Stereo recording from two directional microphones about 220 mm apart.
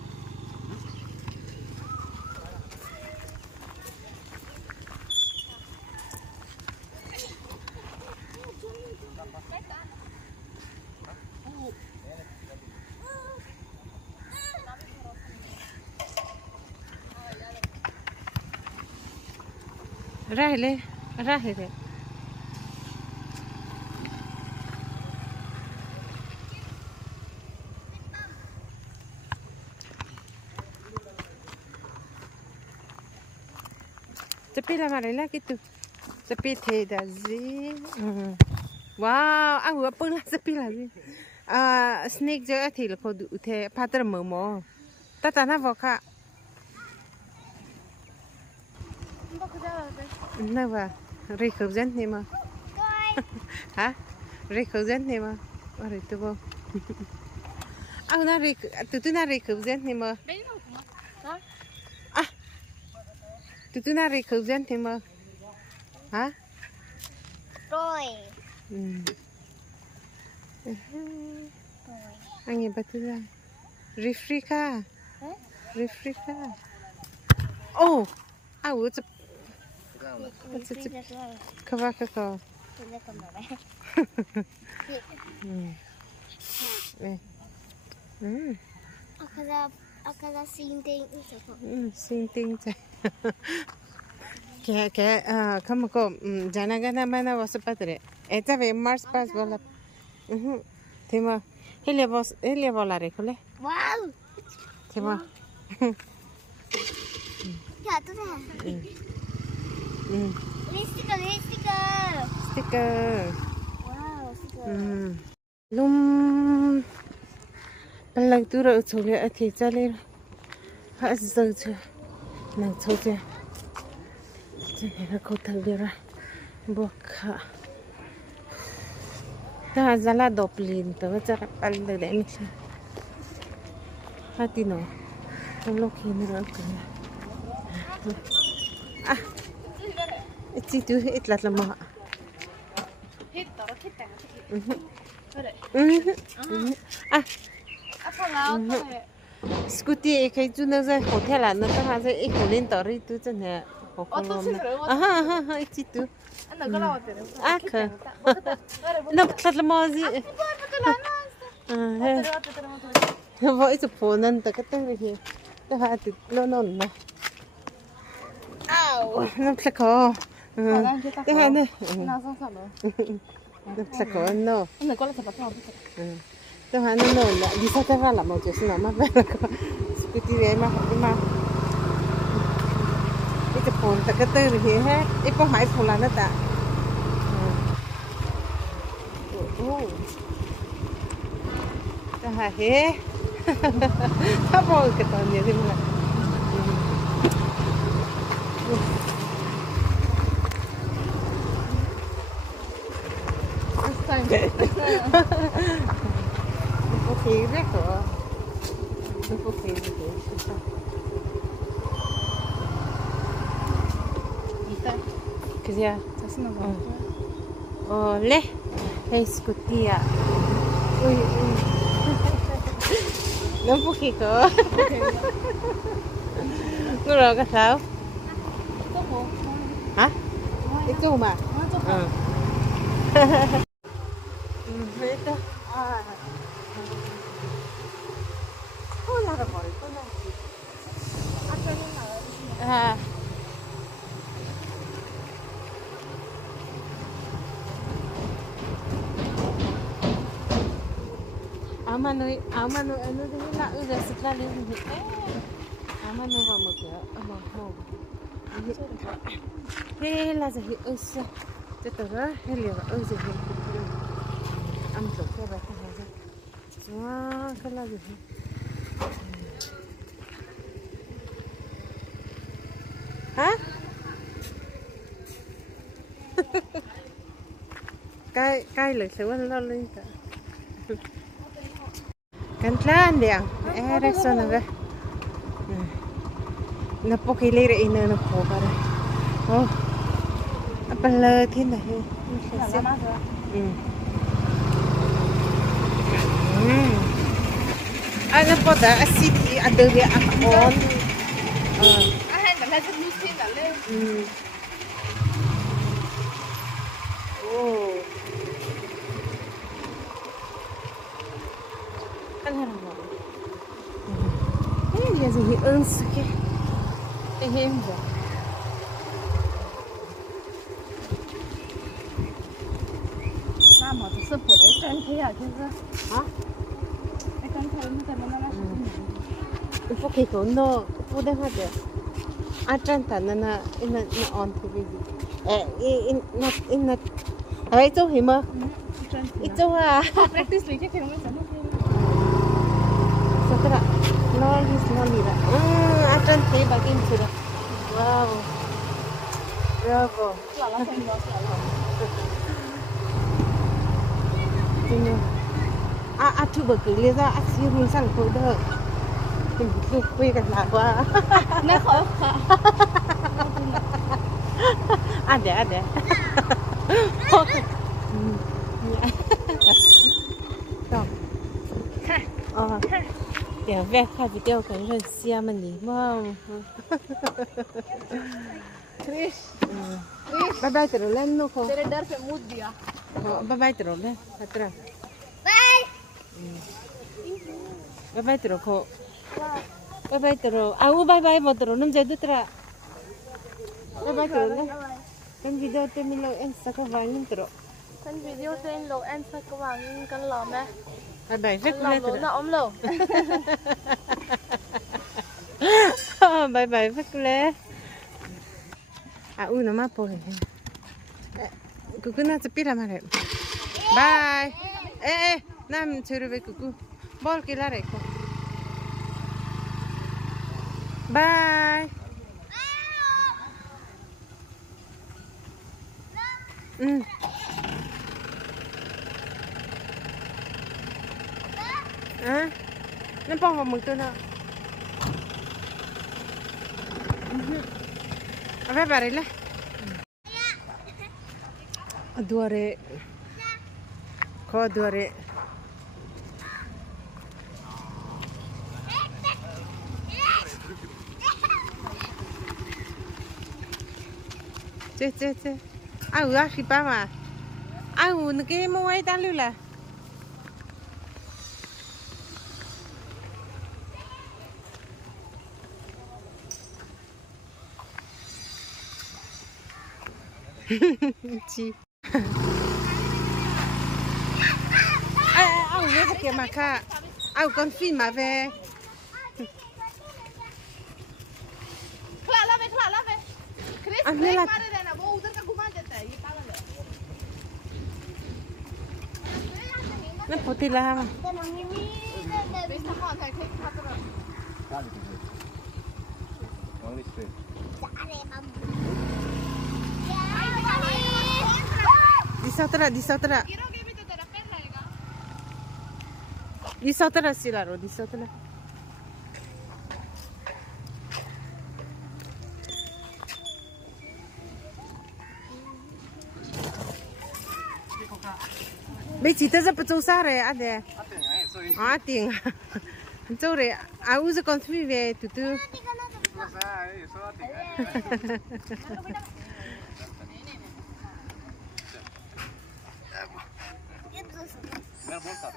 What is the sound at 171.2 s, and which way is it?
Speech, 30° right (ahead or behind).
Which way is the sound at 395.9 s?
35° left (ahead or behind).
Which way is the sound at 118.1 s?
5° right (ahead or behind).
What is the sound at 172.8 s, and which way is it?
Speech, 20° right (ahead or behind).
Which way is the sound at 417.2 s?
Centre (ahead or behind).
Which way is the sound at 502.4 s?
15° right (ahead or behind).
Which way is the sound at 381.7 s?
5° right (ahead or behind).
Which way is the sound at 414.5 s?
15° right (ahead or behind).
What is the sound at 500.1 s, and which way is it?
Children playing, 5° left (ahead or behind).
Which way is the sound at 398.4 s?
5° right (ahead or behind).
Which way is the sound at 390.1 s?
35° left (ahead or behind).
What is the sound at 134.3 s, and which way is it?
Speech, 5° right (ahead or behind).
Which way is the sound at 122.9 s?
30° right (ahead or behind).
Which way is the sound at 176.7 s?
20° right (ahead or behind).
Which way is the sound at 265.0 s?
20° left (ahead or behind).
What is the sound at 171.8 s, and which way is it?
Speech, 15° left (ahead or behind).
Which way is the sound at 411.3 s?
35° right (ahead or behind).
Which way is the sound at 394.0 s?
30° left (ahead or behind).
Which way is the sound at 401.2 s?
50° left (ahead or behind).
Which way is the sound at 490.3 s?
10° right (ahead or behind).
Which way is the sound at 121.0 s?
5° right (ahead or behind).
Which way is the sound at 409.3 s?
10° right (ahead or behind).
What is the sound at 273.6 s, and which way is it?
Vehicle, 45° left (ahead or behind).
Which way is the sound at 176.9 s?
Centre (ahead or behind).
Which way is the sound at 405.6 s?
15° left (ahead or behind).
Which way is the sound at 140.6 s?
15° right (ahead or behind).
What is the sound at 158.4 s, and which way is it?
Speech, 10° right (ahead or behind).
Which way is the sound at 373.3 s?
5° left (ahead or behind).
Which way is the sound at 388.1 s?
50° left (ahead or behind).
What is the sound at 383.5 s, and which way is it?
Speech, 45° left (ahead or behind).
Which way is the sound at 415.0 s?
Centre (ahead or behind).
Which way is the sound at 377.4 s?
5° left (ahead or behind).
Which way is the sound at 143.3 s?
35° right (ahead or behind).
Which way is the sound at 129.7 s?
5° right (ahead or behind).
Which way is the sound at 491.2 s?
Centre (ahead or behind).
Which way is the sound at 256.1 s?
30° left (ahead or behind).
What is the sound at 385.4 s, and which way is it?
Children playing, 35° left (ahead or behind).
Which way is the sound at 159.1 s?
Centre (ahead or behind).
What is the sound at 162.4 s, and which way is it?
Speech, 15° right (ahead or behind).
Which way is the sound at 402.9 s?
50° left (ahead or behind).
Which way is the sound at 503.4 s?
30° left (ahead or behind).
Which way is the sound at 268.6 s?
50° left (ahead or behind).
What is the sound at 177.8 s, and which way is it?
Speech, 20° right (ahead or behind).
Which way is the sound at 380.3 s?
Centre (ahead or behind).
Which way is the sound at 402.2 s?
5° left (ahead or behind).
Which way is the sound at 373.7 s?
30° left (ahead or behind).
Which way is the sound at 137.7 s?
15° right (ahead or behind).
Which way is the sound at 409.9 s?
25° right (ahead or behind).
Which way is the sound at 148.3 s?
5° right (ahead or behind).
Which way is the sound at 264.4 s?
25° left (ahead or behind).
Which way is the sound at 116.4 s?
5° right (ahead or behind).